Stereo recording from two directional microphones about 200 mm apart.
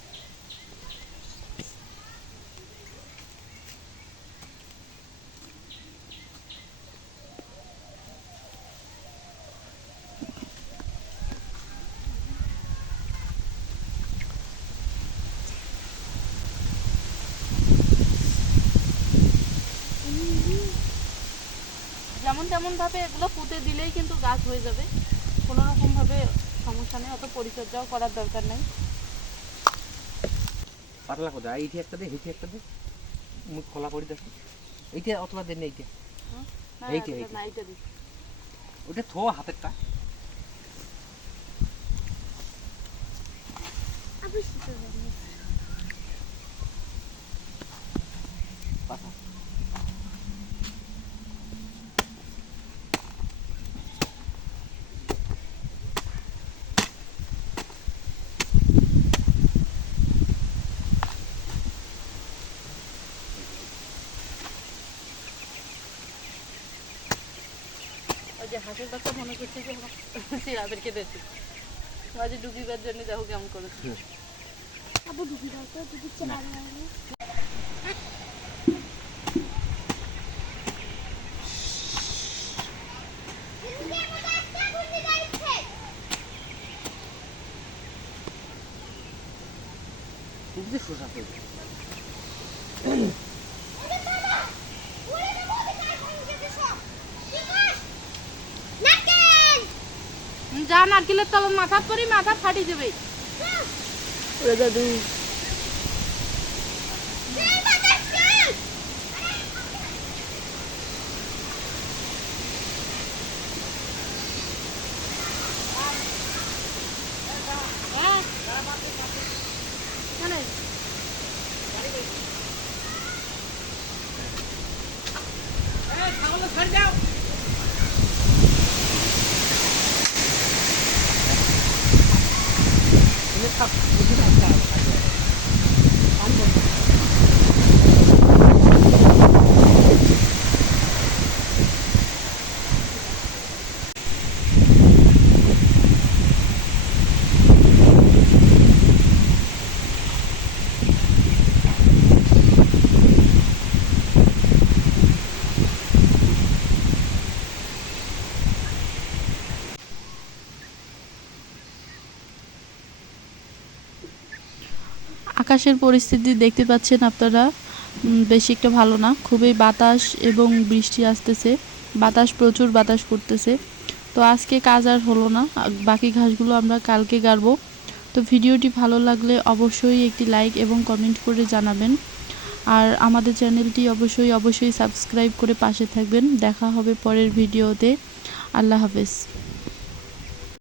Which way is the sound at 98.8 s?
60° left (ahead or behind).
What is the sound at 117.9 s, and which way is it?
Waterfall, 30° right (ahead or behind).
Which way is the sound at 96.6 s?
35° right (ahead or behind).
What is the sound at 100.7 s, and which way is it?
Speech, centre (ahead or behind).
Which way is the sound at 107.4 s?
45° right (ahead or behind).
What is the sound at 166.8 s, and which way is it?
Speech, 40° right (ahead or behind).